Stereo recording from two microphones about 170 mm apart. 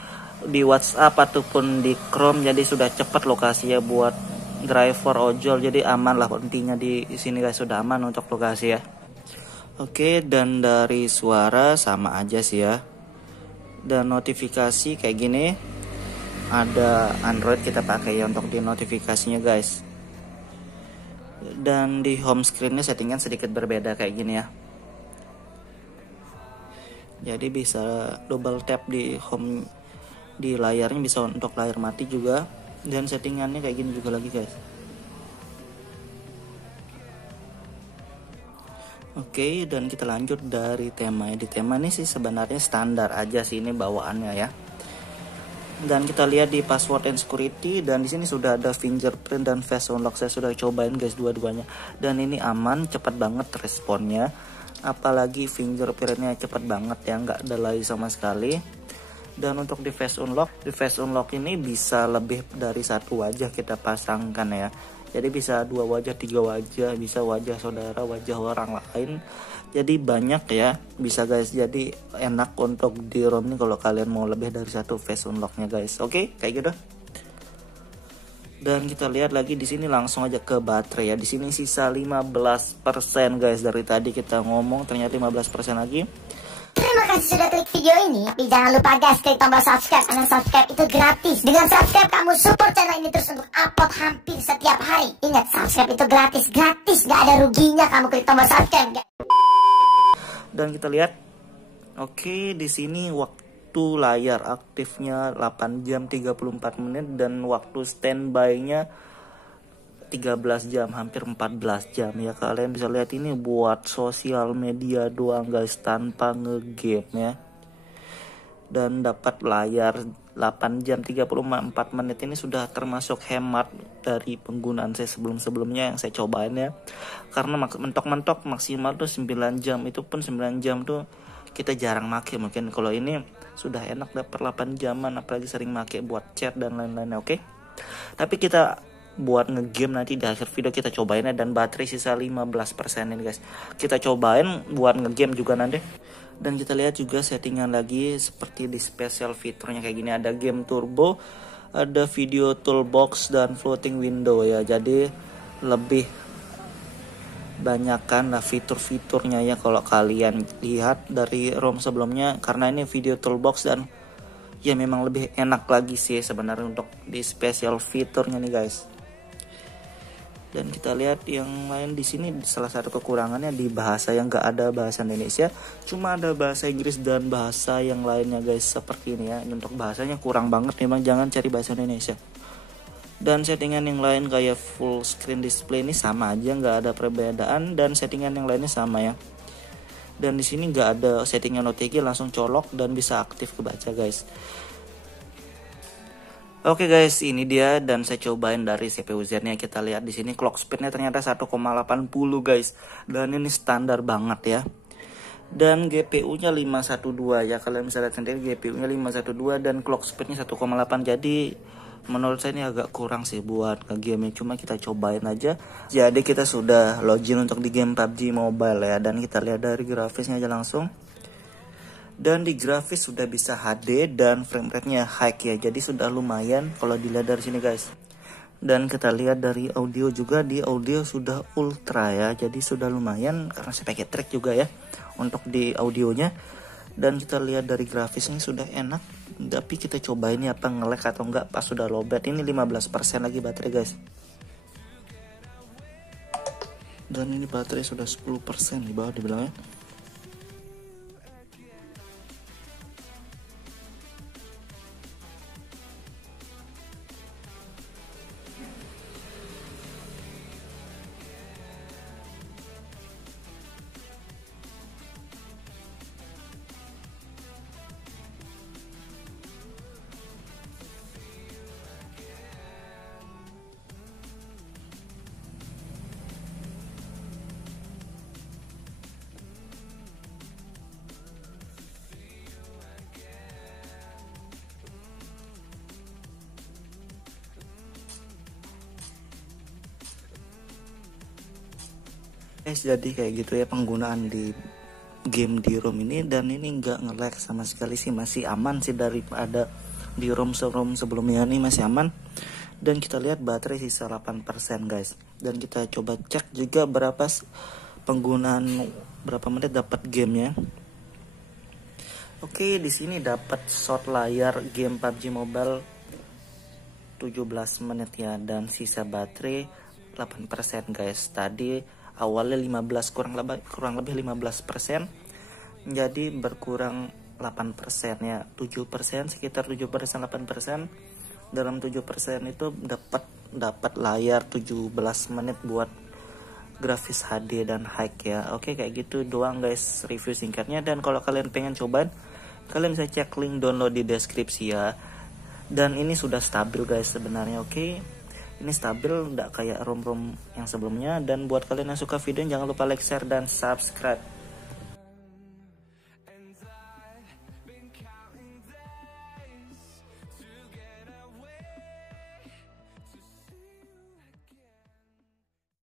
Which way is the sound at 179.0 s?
10° right (ahead or behind).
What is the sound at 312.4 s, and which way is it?
Speech, 15° right (ahead or behind).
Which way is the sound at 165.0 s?
20° right (ahead or behind).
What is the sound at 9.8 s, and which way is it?
Speech, 40° right (ahead or behind).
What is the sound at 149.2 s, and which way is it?
Speech, 5° right (ahead or behind).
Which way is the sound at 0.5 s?
10° right (ahead or behind).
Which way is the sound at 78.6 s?
35° right (ahead or behind).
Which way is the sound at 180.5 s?
30° right (ahead or behind).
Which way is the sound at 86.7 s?
Centre (ahead or behind).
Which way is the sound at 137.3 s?
10° right (ahead or behind).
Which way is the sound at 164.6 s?
35° right (ahead or behind).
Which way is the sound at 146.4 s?
20° right (ahead or behind).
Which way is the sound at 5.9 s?
15° right (ahead or behind).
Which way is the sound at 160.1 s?
30° right (ahead or behind).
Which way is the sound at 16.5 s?
25° right (ahead or behind).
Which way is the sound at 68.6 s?
Centre (ahead or behind).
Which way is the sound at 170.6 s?
35° right (ahead or behind).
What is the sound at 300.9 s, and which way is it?
Speech, 20° right (ahead or behind).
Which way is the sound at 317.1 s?
10° right (ahead or behind).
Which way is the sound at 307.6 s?
45° right (ahead or behind).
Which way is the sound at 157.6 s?
25° right (ahead or behind).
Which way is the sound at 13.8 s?
30° right (ahead or behind).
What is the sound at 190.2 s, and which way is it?
Speech, 30° right (ahead or behind).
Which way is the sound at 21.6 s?
40° right (ahead or behind).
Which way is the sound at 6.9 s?
5° right (ahead or behind).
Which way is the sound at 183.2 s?
35° right (ahead or behind).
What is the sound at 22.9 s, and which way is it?
Speech, 20° right (ahead or behind).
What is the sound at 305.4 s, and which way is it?
Speech, 25° right (ahead or behind).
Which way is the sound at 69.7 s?
45° right (ahead or behind).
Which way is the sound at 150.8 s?
30° right (ahead or behind).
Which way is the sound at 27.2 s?
35° right (ahead or behind).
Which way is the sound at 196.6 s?
Centre (ahead or behind).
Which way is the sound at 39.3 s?
35° right (ahead or behind).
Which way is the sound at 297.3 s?
20° right (ahead or behind).